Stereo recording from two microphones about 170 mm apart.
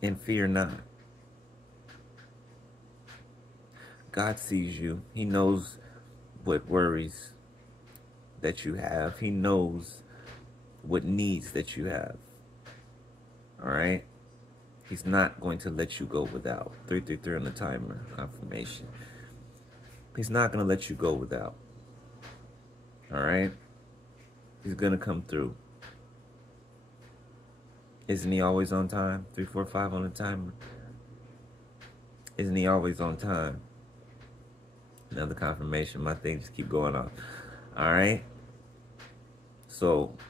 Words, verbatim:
and fear not. God sees you. He knows what worries that you have. He knows what needs that you have. All right? He's not going to let you go without. three three three on the timer, confirmation. He's not going to let you go without. All right? He's going to come through. Isn't he always on time? three four five on the timer. Isn't he always on time? Another confirmation. My thing just keep going off. All right? So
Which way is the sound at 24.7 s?
30° right (ahead or behind).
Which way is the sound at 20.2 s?
30° right (ahead or behind).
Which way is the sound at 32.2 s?
30° right (ahead or behind).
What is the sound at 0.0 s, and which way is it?
Speech, 25° right (ahead or behind).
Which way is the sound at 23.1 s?
25° right (ahead or behind).